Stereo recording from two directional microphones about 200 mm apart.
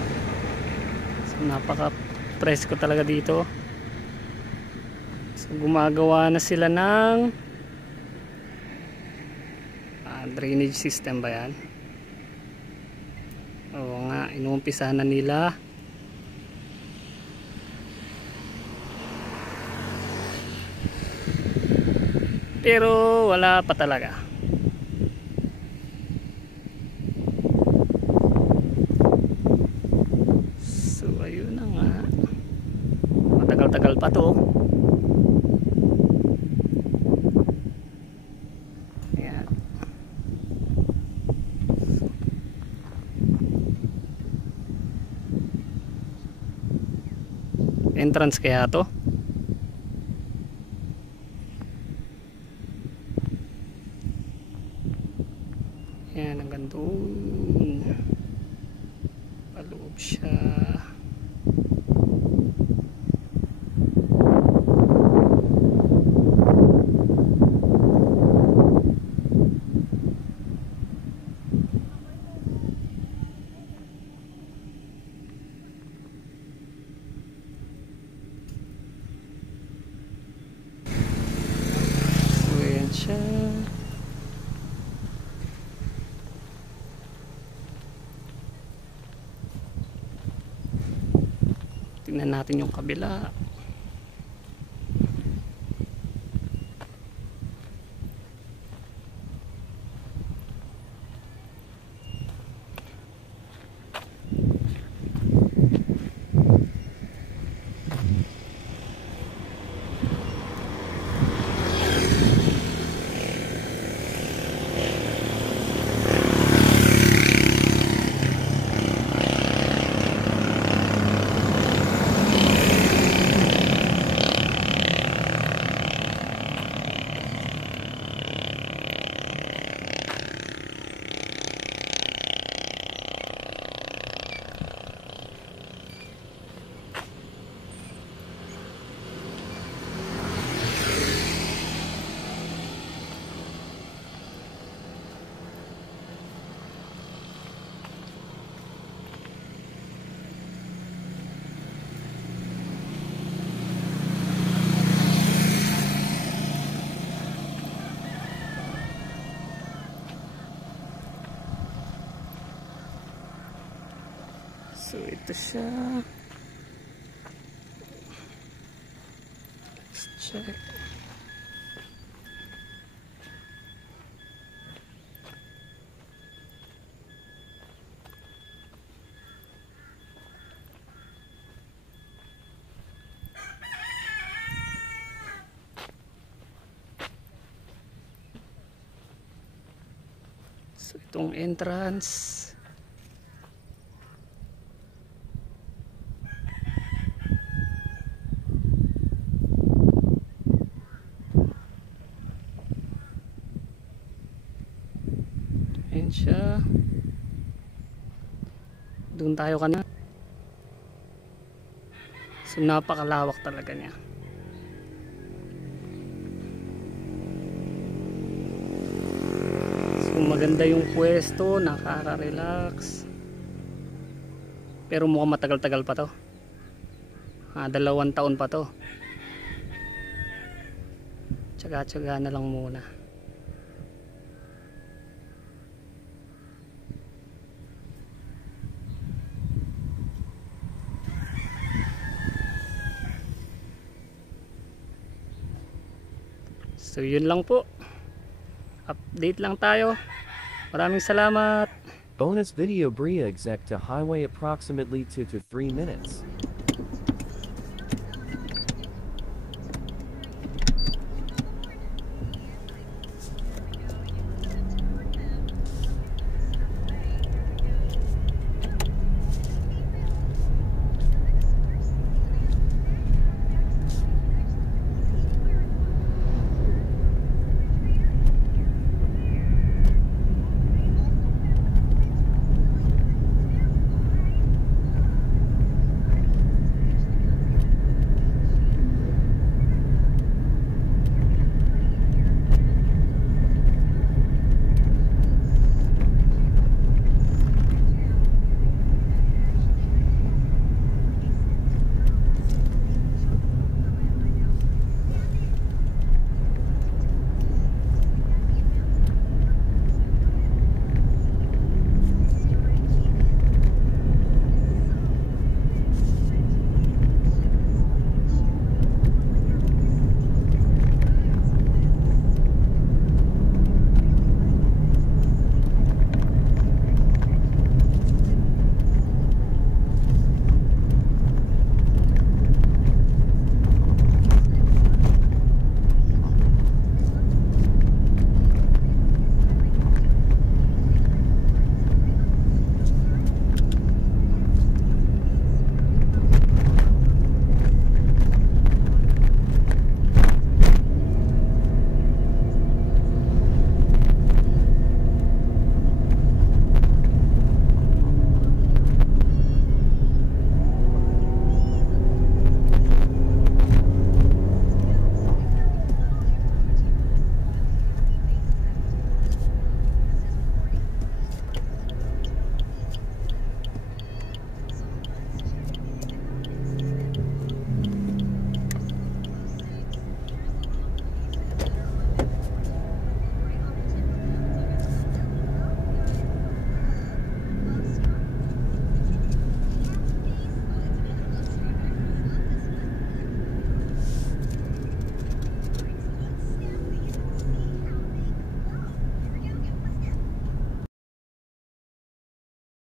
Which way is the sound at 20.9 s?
45° left (ahead or behind).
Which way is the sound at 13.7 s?
Centre (ahead or behind).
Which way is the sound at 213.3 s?
Centre (ahead or behind).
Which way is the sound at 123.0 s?
25° left (ahead or behind).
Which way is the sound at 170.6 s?
55° left (ahead or behind).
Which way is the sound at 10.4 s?
Centre (ahead or behind).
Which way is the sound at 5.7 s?
5° right (ahead or behind).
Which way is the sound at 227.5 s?
Centre (ahead or behind).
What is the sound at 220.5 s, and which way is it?
Speech, 5° right (ahead or behind).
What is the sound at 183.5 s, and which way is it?
Chicken, 50° left (ahead or behind).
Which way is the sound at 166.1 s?
55° left (ahead or behind).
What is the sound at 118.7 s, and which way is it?
Vehicle, 30° left (ahead or behind).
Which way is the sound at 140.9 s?
55° left (ahead or behind).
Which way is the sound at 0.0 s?
55° left (ahead or behind).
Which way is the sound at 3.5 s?
60° left (ahead or behind).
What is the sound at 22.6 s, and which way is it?
Speech, centre (ahead or behind).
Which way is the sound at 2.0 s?
60° left (ahead or behind).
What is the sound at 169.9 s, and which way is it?
Vehicle, 5° right (ahead or behind).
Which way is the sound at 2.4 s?
Centre (ahead or behind).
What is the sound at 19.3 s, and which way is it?
Vehicle, 5° right (ahead or behind).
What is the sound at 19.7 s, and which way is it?
Vehicle, 15° left (ahead or behind).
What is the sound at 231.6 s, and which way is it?
Speech, centre (ahead or behind).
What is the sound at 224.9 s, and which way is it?
Speech, centre (ahead or behind).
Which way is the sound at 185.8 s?
Centre (ahead or behind).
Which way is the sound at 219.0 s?
20° right (ahead or behind).